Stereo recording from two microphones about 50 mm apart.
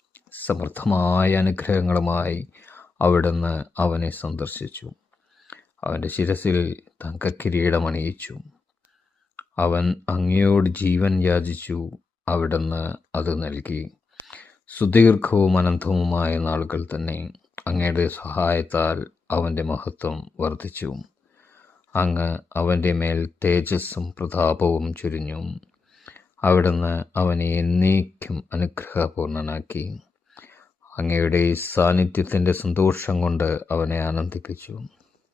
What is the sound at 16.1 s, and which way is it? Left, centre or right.
Speech, left.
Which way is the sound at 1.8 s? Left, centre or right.
Left.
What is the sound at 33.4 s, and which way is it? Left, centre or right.
Speech, left.